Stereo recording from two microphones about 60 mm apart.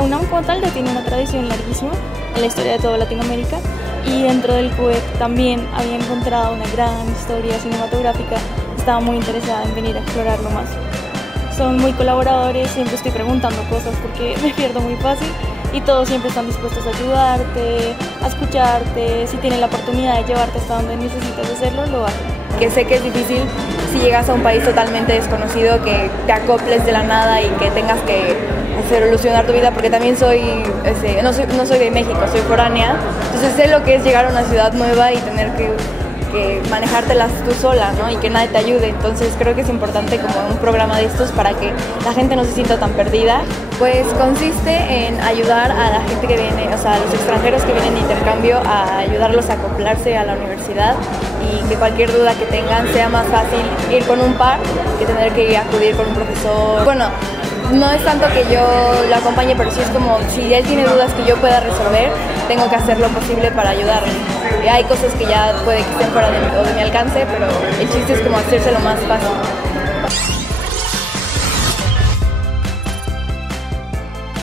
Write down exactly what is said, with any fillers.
UNAM como tal ya tiene una tradición larguísima en la historia de toda Latinoamérica, y dentro del C U E P también había encontrado una gran historia cinematográfica. Estaba muy interesada en venir a explorarlo más. Son muy colaboradores, siempre estoy preguntando cosas porque me pierdo muy fácil, y todos siempre están dispuestos a ayudarte, a escucharte. Si tienen la oportunidad de llevarte hasta donde necesitas hacerlo, lo hacen. Que sé que es difícil si llegas a un país totalmente desconocido, que te acoples de la nada y que tengas que solucionar tu vida, porque también soy, este, no soy, no soy de México, soy foránea, entonces sé lo que es llegar a una ciudad nueva y tener que, que manejártelas tú sola, ¿no? Y que nadie te ayude. Entonces creo que es importante como un programa de estos para que la gente no se sienta tan perdida. Pues consiste en ayudar a la gente que viene, o sea, a los extranjeros que vienen de intercambio, a ayudarlos a acoplarse a la universidad, y que cualquier duda que tengan sea más fácil ir con un par que tener que acudir con un profesor. Bueno, no es tanto que yo lo acompañe, pero sí es como si él tiene dudas que yo pueda resolver, tengo que hacer lo posible para ayudarle. Y hay cosas que ya puede que estén fuera de mi, o de mi alcance, pero el chiste es como hacérselo más fácil.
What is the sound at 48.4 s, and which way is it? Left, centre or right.
Speech, centre.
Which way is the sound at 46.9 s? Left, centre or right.
Centre.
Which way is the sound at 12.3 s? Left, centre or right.
Centre.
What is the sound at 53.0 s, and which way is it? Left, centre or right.
Music, centre.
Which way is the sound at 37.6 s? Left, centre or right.
Centre.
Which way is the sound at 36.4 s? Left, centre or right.
Right.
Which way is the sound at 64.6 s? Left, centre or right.
Right.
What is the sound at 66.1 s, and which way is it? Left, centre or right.
Speech, centre.